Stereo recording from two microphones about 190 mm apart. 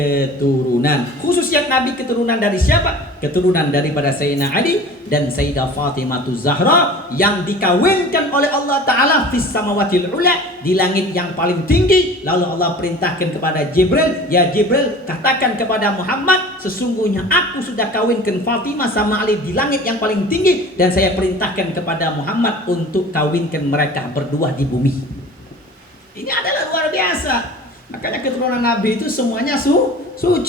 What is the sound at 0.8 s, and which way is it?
Speech, 50° left (ahead or behind).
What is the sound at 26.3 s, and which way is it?
Chuckle, 50° left (ahead or behind).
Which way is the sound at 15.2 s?
50° left (ahead or behind).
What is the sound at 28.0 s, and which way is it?
Speech, 50° left (ahead or behind).